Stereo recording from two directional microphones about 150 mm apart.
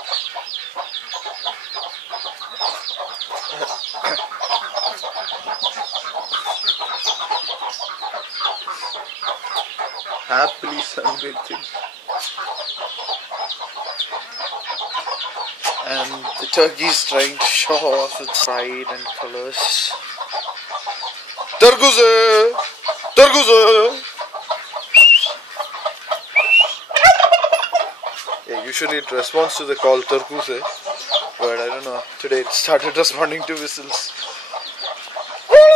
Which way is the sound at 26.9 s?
30° right (ahead or behind).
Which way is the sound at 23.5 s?
10° left (ahead or behind).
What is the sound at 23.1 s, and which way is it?
Chicken, centre (ahead or behind).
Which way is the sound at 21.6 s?
5° left (ahead or behind).